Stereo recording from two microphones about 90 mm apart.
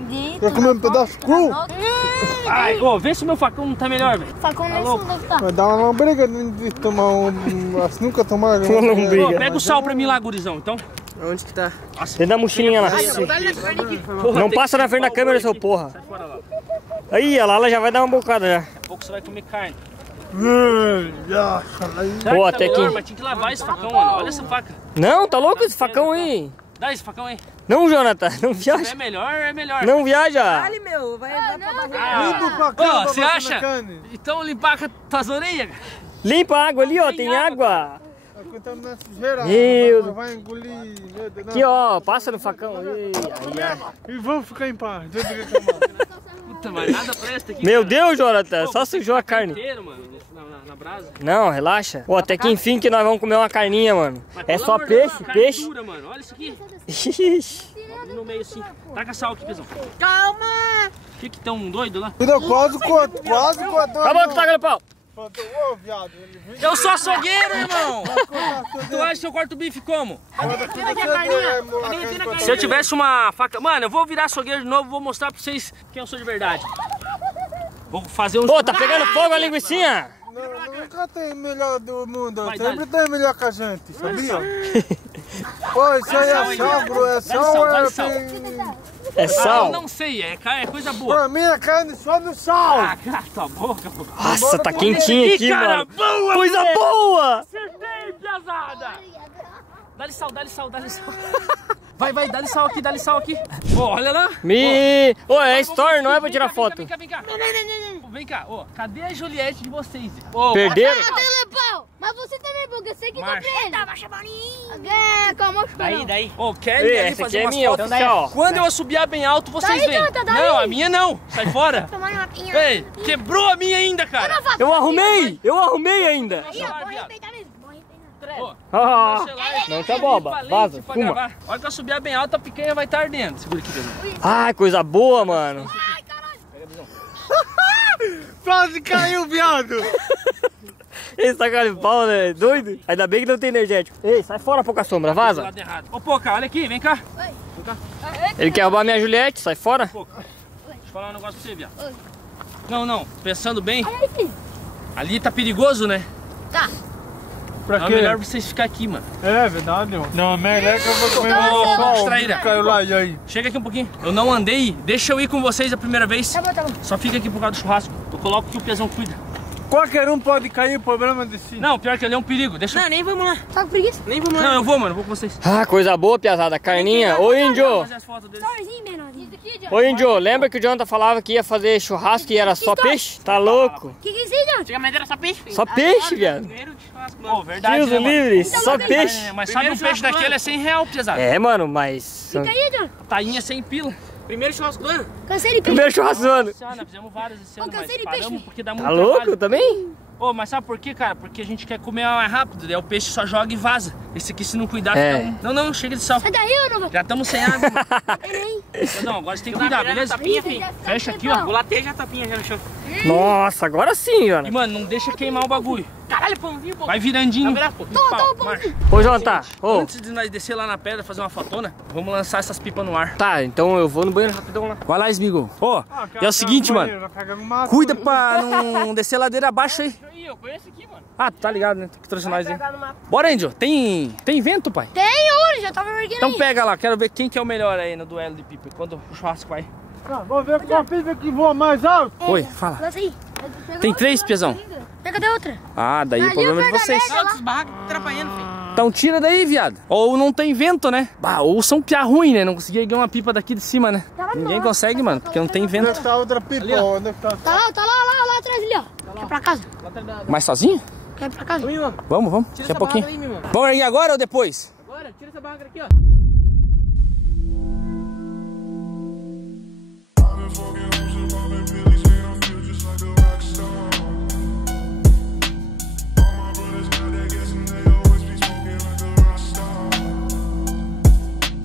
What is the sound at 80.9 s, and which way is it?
Speech, 40° left (ahead or behind).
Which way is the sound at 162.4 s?
25° left (ahead or behind).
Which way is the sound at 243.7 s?
20° right (ahead or behind).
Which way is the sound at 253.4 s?
40° right (ahead or behind).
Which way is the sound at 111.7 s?
40° right (ahead or behind).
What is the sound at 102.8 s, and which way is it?
Speech, 40° right (ahead or behind).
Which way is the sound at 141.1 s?
5° left (ahead or behind).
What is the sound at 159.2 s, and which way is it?
Speech, 20° left (ahead or behind).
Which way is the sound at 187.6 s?
Centre (ahead or behind).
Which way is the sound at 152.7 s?
5° left (ahead or behind).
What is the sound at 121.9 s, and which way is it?
Speech, 10° right (ahead or behind).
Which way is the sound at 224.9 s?
35° left (ahead or behind).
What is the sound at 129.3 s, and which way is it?
Speech, 10° right (ahead or behind).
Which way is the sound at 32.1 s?
Centre (ahead or behind).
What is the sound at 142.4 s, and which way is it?
Speech, 30° left (ahead or behind).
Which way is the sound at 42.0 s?
45° right (ahead or behind).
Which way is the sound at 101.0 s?
45° left (ahead or behind).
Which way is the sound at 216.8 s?
Centre (ahead or behind).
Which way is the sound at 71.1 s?
25° left (ahead or behind).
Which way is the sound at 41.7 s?
25° right (ahead or behind).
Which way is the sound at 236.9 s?
40° right (ahead or behind).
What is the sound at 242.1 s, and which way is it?
Speech, 35° right (ahead or behind).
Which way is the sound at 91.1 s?
40° left (ahead or behind).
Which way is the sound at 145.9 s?
25° right (ahead or behind).